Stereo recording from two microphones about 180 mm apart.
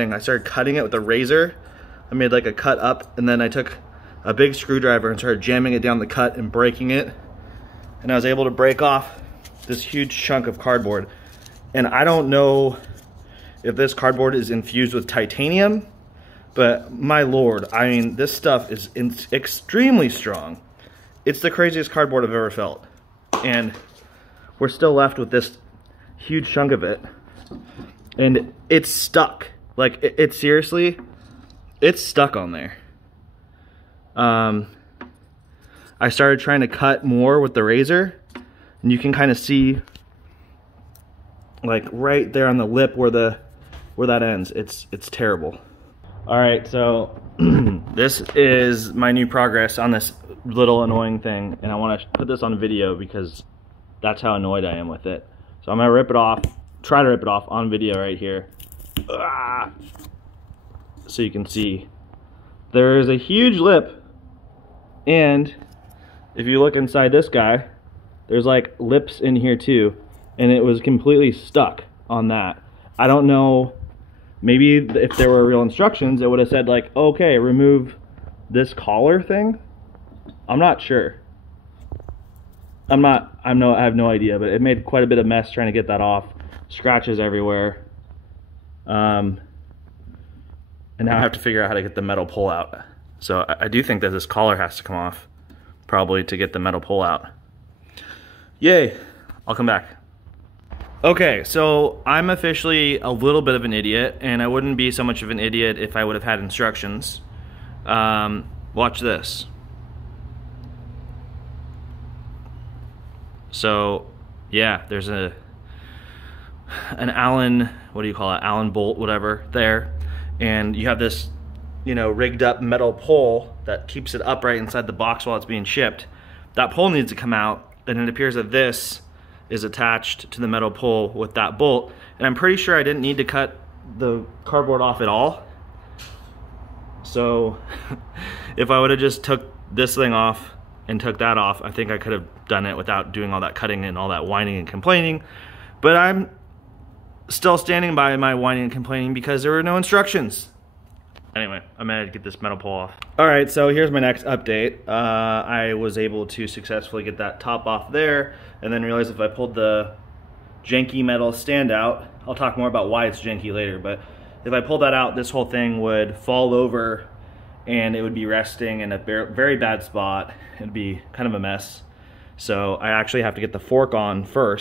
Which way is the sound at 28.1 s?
20° left (ahead or behind).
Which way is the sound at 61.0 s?
25° left (ahead or behind).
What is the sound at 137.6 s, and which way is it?
A man's voice, 5° right (ahead or behind).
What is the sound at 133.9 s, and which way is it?
Speech, 20° right (ahead or behind).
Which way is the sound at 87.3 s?
25° left (ahead or behind).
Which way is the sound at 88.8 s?
40° left (ahead or behind).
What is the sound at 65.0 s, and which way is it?
Speech, 35° left (ahead or behind).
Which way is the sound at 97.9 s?
35° left (ahead or behind).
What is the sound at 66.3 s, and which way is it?
Speech, 20° left (ahead or behind).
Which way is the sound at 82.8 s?
35° left (ahead or behind).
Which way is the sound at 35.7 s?
Centre (ahead or behind).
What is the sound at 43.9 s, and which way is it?
Speech, 15° left (ahead or behind).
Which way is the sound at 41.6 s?
10° left (ahead or behind).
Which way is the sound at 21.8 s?
10° left (ahead or behind).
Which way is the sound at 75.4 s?
30° left (ahead or behind).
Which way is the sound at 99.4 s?
15° left (ahead or behind).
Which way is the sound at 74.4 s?
45° left (ahead or behind).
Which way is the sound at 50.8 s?
15° left (ahead or behind).